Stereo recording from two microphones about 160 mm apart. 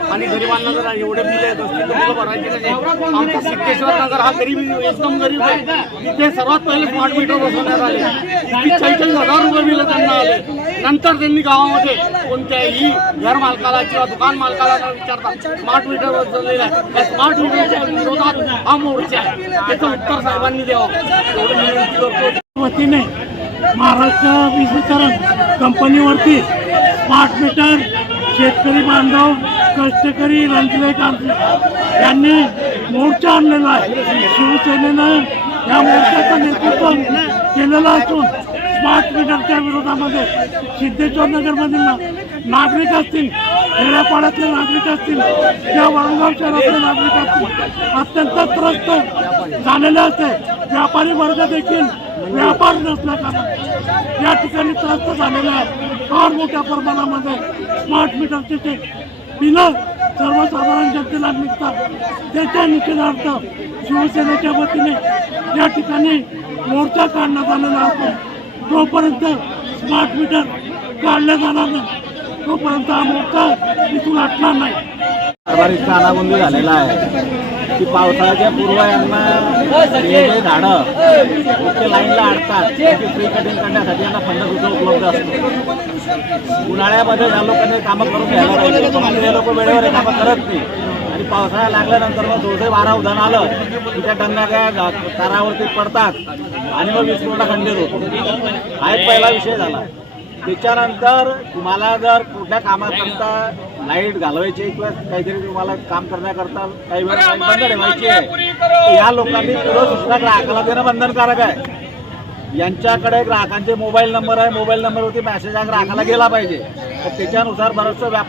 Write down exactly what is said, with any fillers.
आणि गरिबांना जर एवढे बिल आहेत मुलं भरायची कसे. आमचा सिद्धेश्वर नगर हा गरीब एकदम गरीब आहे. तिथे सर्वात पहिले स्मार्ट मीटर बसवण्यात आले. चाळीस हजार रुपये बिल त्यांना आले. नंतर त्यांनी गावामध्ये कोणत्याही घर मालकाला किंवा दुकान मालकाला न विचारता स्मार्ट मीटर बसवलेला आहे. त्या स्मार्ट मीटरच्या विरोधात हा मोर्चा आहे. त्याचं उत्तर साहेबांनी द्यावं एवढं विनंती करतो. वतीने महाराष्ट्र वीज वितरण कंपनीवरती स्मार्ट मीटर शेतकरी बांधव कष्टकरी रंजले यांनी मोर्चा आणलेला आहे. शिवसेनेनं या मोर्चाचं नेतृत्व केलेलं असून स्मार्ट मीटरच्या विरोधामध्ये सिद्धेश्वर नगरमधील नागरिक असतील, खेड्यापाड्यातले नागरिक असतील किंवा वरणगाव शहरातले नागरिक असतील अत्यंत त्रस्त झालेले असते. व्यापारी वर्ग देखील व्यापार नसल्या कारण या ठिकाणी त्रस्त झालेला आहे. फार मोठ्या प्रमाणामध्ये स्मार्ट मीटरचे जे बिलं सर्वसाधारण जनतेला मिळतात त्याच्या निषेधार्थ शिवसेनेच्या वतीने या ठिकाणी मोर्चा काढण्यात आलेला असून जोपर्यंत स्मार्ट मीटर काढले जाणार नाही तोपर्यंत हा मोर्चा इथून हटणार नाही. कारभार इतका अनागोंदी झालेला आहे की पावसाळ्याच्या पूर्व यांना हे झाडं इतके लाईनला अडतात की फ्री कटिंग करण्यासाठी यांना फंड सुद्धा उपलब्ध असतो. उन्हाळ्यामध्ये या लोकांनी कामं करून घ्यायला पाहिजे पण हे लोक वेळेवर हे कामं करत नाही. आणि पावसाळा लागल्यानंतर मग दोनशे बारा उधाण आलं की त्या डंगा तारावरती पडतात आणि मग वीज पुरवठा खंडित होतो. हा एक पहिला विषय झाला. त्याच्यानंतर तुम्हाला जर कुठल्या कामाकरता लाईट घालवायची किंवा काहीतरी तुम्हाला काम करण्याकरता काही वेळ बंद ठेवायची आहे या लोकांनी पूर्ण सूचना ग्राहकाला देणं बंधनकारक आहे. यांच्याकडे ग्राहकांचे मोबाईल नंबर आहे. मोबाईल नंबरवरती मेसेज हा ग्राहकाला गेला पाहिजे तर त्याच्यानुसार बरंचसं व्यापार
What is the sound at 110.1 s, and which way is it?
Speech, 40° right (ahead or behind).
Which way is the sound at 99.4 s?
40° right (ahead or behind).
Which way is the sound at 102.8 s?
25° right (ahead or behind).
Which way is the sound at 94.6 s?
40° right (ahead or behind).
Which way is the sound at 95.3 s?
15° right (ahead or behind).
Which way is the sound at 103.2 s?
40° right (ahead or behind).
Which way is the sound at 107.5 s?
30° left (ahead or behind).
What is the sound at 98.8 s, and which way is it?
A man's voice, 30° right (ahead or behind).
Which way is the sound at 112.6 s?
40° right (ahead or behind).